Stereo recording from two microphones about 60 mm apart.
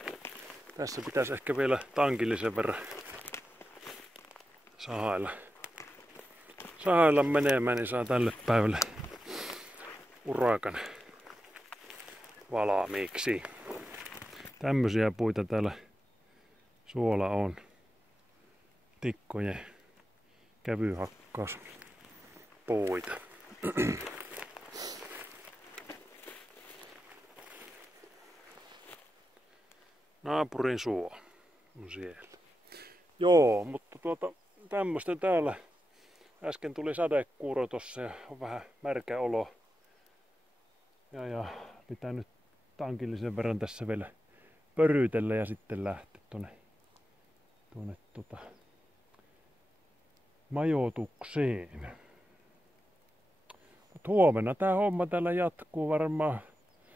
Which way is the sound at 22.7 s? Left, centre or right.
Right.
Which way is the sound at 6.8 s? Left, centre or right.
Right.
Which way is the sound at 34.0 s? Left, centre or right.
Right.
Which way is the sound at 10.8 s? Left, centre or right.
Centre.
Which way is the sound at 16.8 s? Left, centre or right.
Centre.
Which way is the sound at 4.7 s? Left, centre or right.
Centre.